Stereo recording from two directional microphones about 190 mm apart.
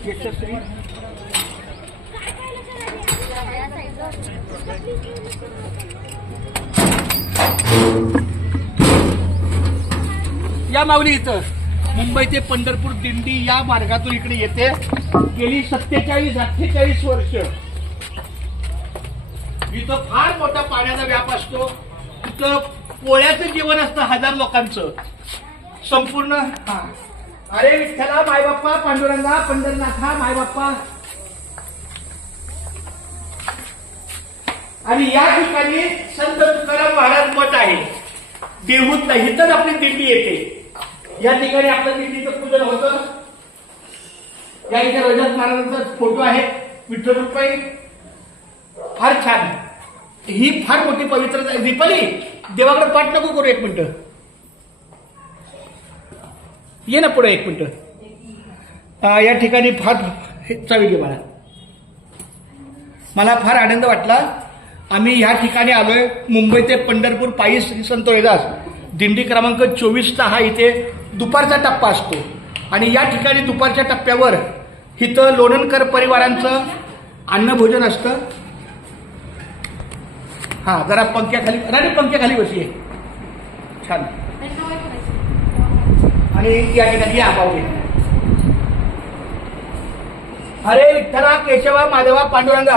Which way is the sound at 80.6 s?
15° right (ahead or behind).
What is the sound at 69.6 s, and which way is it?
A man's voice, 10° right (ahead or behind).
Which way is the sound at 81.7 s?
20° left (ahead or behind).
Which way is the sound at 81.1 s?
Centre (ahead or behind).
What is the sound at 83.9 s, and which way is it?
A man's voice, 10° right (ahead or behind).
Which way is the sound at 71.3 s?
25° right (ahead or behind).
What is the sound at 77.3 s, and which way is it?
A man's voice, 10° left (ahead or behind).